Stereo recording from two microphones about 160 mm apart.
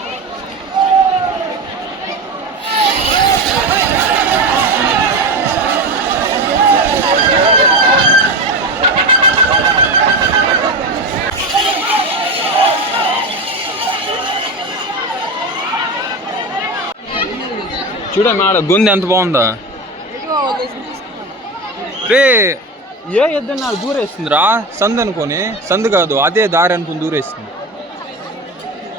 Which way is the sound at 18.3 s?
10° left (ahead or behind).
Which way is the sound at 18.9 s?
15° right (ahead or behind).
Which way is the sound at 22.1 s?
10° right (ahead or behind).